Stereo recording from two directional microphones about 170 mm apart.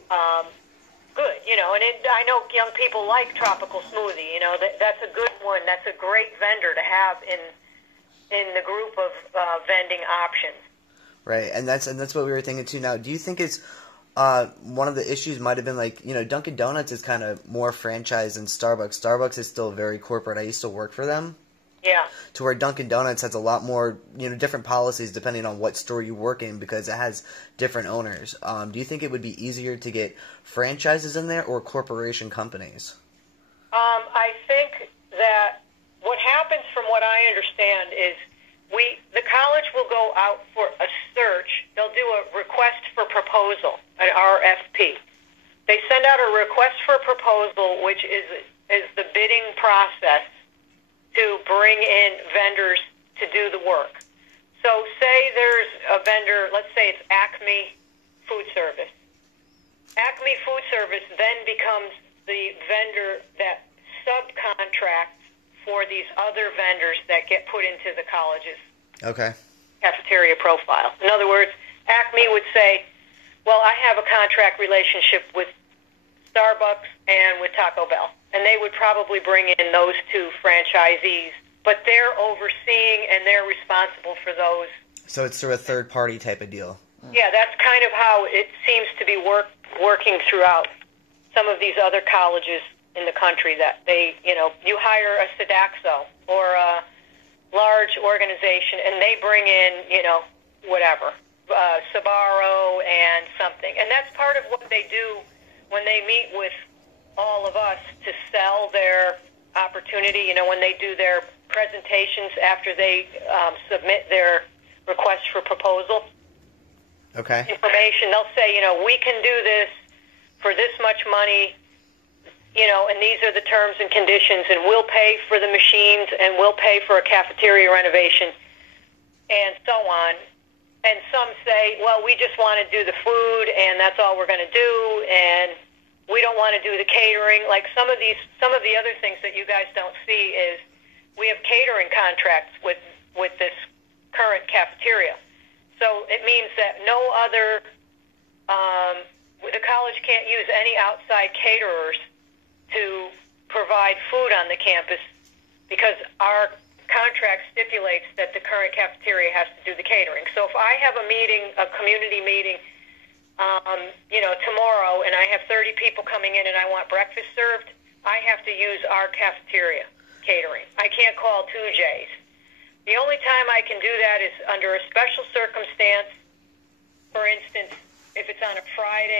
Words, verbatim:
um, good, you know, and it, I know young people like Tropical Smoothie, you know, that, that's a good one. That's a great vendor to have in in the group of uh, vending options. Right, and that's and that's what we were thinking too. Now, do you think it's uh, one of the issues might have been like, you know, Dunkin' Donuts is kind of more franchise than Starbucks. Starbucks is still very corporate. I used to work for them. Yeah. To where Dunkin' Donuts has a lot more, you know, different policies depending on what store you work in because it has different owners. Um, do you think it would be easier to get franchises in there or corporation companies? Um, I think that what happens, from what I understand, is we the college will go out for a search. They'll do a request for proposal, an R F P. They send out a request for proposal, which is is the bidding process to bring in vendors to do the work. So say there's a vendor, let's say it's Acme Food Service. Acme Food Service then becomes the vendor that subcontracts for these other vendors that get put into the college's okay. cafeteria profile. In other words, Acme would say, well, I have a contract relationship with Starbucks and with Taco Bell. And they would probably bring in those two franchisees, but they're overseeing and they're responsible for those. So it's sort of a third-party type of deal. Yeah, that's kind of how it seems to be work, working throughout some of these other colleges in the country, that they, you know, you hire a Sodexo or a large organization, and they bring in, you know, whatever, uh, Sbarro and something. And that's part of what they do when they meet with all of us to sell their opportunity. You know, when they do their presentations after they um, submit their request for proposal. Okay. Information, they'll say, you know, we can do this for this much money, you know, and these are the terms and conditions, and we'll pay for the machines, and we'll pay for a cafeteria renovation, and so on. And some say, well, we just want to do the food, and that's all we're going to do, and we don't want to do the catering. Like some of these, some of the other things that you guys don't see is we have catering contracts with, with this current cafeteria. So it means that no other, um, the college can't use any outside caterers to provide food on the campus because our contract stipulates that the current cafeteria has to do the catering. So if I have a meeting, a community meeting, Um, you know, tomorrow, and I have thirty people coming in and I want breakfast served, I have to use our cafeteria catering. I can't call two J's. The only time I can do that is under a special circumstance. For instance, if it's on a Friday,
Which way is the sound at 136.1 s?
50° left (ahead or behind).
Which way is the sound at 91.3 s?
50° left (ahead or behind).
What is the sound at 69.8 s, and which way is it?
Speech, 70° left (ahead or behind).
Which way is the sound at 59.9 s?
65° left (ahead or behind).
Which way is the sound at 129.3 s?
50° left (ahead or behind).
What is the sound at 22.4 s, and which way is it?
Speech, 20° left (ahead or behind).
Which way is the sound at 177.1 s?
60° left (ahead or behind).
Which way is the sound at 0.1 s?
45° left (ahead or behind).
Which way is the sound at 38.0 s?
55° left (ahead or behind).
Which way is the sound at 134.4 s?
55° left (ahead or behind).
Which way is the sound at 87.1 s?
60° left (ahead or behind).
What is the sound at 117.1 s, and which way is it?
Speech, 50° left (ahead or behind).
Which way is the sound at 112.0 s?
50° left (ahead or behind).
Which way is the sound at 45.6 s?
70° left (ahead or behind).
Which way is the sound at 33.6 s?
30° left (ahead or behind).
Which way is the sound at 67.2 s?
65° left (ahead or behind).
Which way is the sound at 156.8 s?
75° left (ahead or behind).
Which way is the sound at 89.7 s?
60° left (ahead or behind).